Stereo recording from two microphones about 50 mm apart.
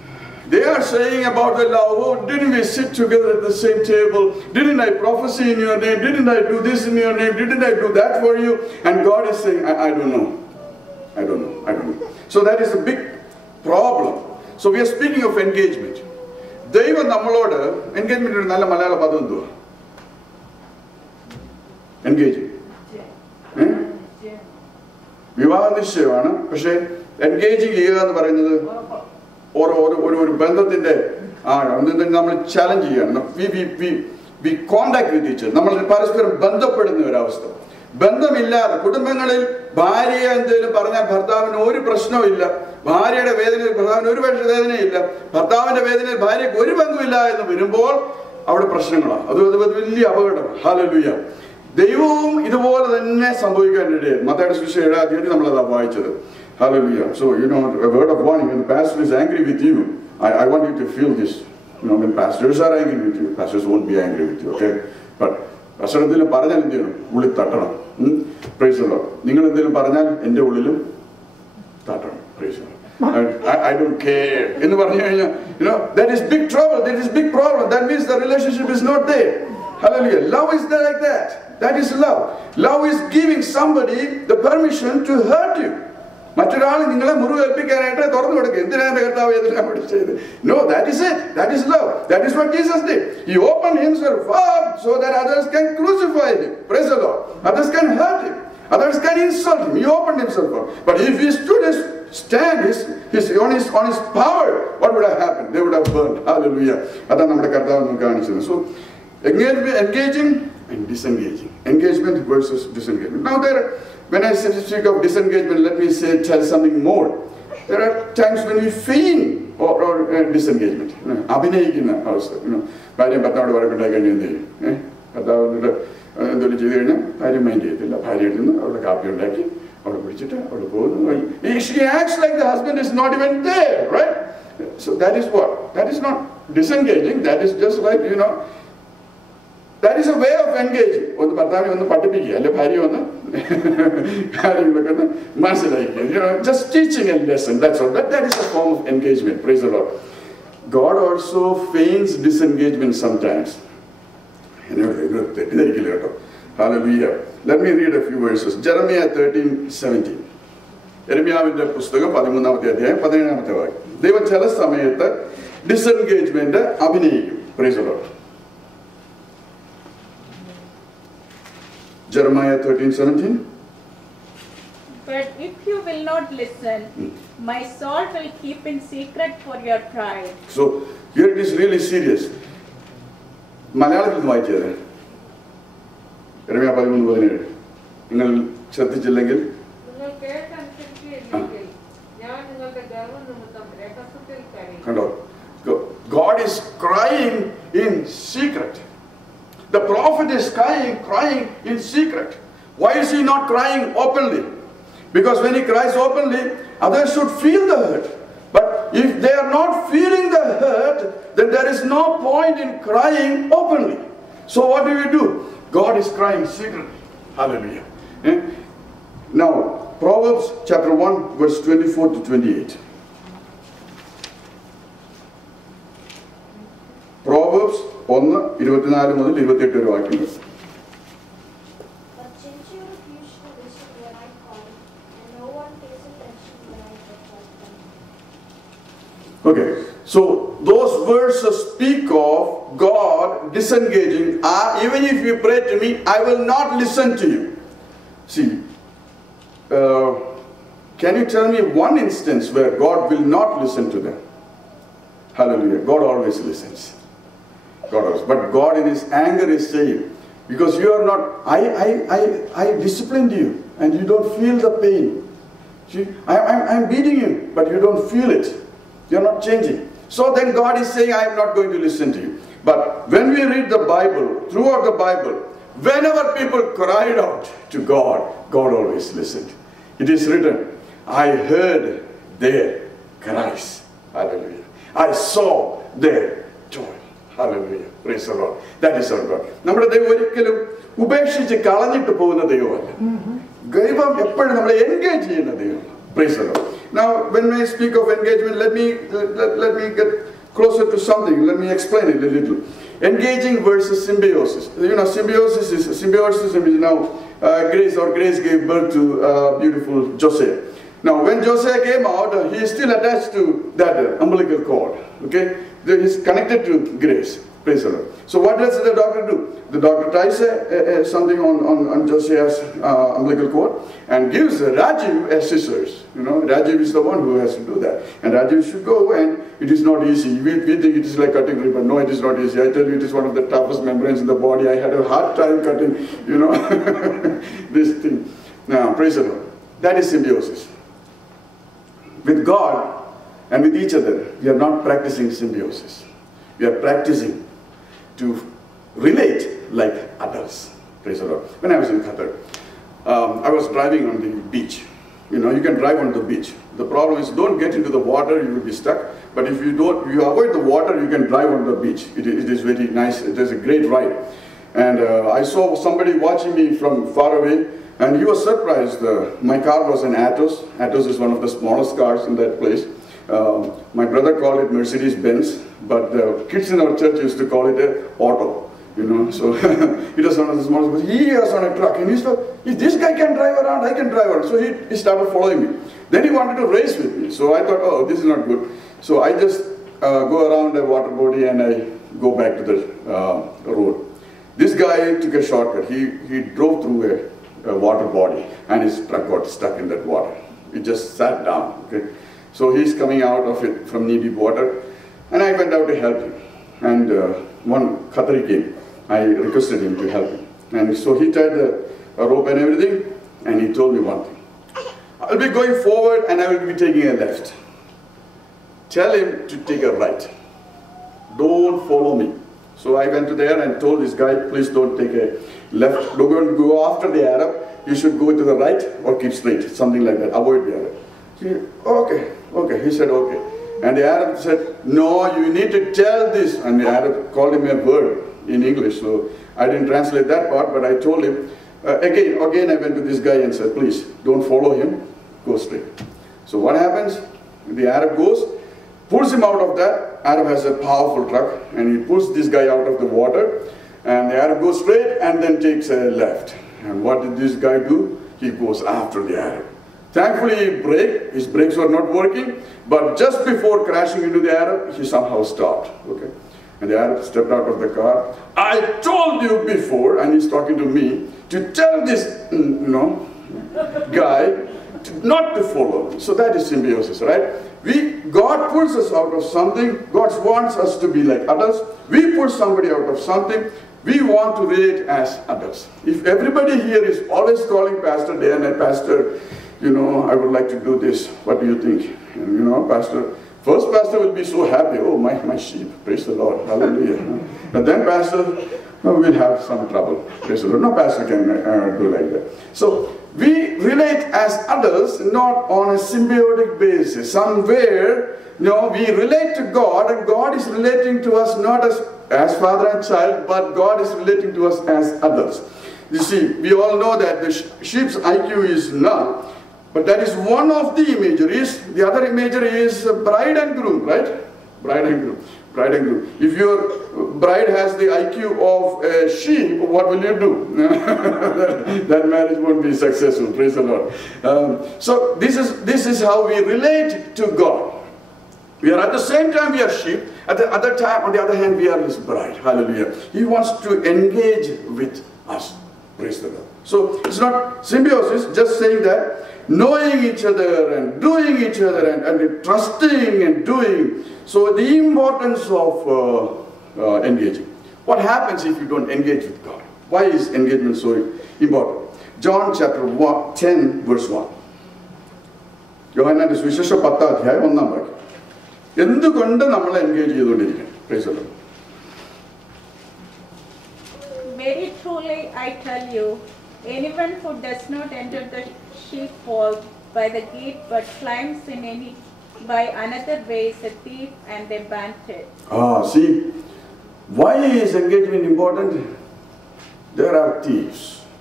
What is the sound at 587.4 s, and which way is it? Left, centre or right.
A man's voice, centre.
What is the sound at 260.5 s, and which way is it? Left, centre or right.
A man's voice, centre.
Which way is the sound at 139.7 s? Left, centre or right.
Centre.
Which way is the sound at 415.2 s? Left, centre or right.
Centre.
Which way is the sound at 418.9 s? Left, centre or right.
Centre.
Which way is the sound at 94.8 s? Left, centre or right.
Centre.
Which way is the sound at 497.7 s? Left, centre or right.
Centre.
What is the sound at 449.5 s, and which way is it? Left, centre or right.
A man's voice, centre.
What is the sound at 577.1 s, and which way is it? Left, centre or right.
A woman's voice, left.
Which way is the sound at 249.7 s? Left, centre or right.
Centre.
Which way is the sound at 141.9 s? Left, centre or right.
Centre.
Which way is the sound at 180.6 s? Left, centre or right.
Centre.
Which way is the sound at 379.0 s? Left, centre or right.
Centre.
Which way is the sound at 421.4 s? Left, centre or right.
Centre.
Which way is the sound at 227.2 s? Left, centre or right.
Centre.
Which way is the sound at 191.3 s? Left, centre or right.
Centre.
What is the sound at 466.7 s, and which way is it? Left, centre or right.
A man's voice, centre.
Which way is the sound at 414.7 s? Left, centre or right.
Centre.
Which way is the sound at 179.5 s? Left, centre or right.
Centre.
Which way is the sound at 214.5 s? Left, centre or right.
Centre.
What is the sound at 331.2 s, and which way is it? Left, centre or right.
A man's voice, centre.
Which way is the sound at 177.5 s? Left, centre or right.
Centre.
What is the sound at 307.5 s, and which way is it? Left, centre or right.
A man's voice, centre.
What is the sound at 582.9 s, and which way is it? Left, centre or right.
A woman's voice, centre.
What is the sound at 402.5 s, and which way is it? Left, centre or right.
A man's voice, centre.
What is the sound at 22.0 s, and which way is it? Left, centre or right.
A man's voice, centre.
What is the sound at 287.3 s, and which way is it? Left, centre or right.
Speech, centre.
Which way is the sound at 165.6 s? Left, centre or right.
Centre.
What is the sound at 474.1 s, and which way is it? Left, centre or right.
Speech, centre.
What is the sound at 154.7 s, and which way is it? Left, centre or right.
A man's voice, centre.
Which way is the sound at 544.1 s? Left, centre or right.
Centre.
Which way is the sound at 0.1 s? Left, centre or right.
Centre.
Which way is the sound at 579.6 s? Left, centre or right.
Left.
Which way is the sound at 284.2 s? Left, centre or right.
Centre.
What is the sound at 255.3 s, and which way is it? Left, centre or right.
A man's voice, centre.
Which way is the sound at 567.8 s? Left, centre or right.
Centre.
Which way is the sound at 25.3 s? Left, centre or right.
Centre.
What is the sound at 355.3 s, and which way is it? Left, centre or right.
A man's voice, centre.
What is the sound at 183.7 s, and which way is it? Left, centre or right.
A man's voice, centre.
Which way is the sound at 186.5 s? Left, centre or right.
Centre.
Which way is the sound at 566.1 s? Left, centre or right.
Centre.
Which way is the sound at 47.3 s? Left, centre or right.
Centre.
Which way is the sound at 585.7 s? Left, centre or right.
Centre.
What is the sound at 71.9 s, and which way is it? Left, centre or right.
A man's voice, centre.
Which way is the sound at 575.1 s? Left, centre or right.
Left.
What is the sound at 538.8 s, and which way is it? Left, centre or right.
A man's voice, centre.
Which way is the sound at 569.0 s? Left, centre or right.
Centre.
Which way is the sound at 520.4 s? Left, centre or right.
Centre.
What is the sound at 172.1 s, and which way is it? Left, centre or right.
A man's voice, centre.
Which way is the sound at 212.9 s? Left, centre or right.
Centre.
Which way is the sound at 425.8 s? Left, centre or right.
Centre.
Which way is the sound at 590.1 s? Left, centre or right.
Centre.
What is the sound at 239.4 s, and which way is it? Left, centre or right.
A man's voice, centre.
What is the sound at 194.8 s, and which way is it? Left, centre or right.
A man's voice, centre.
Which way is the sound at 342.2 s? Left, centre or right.
Centre.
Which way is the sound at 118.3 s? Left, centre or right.
Centre.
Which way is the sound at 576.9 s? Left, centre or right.
Centre.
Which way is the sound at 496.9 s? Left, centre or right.
Centre.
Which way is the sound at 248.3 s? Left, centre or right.
Centre.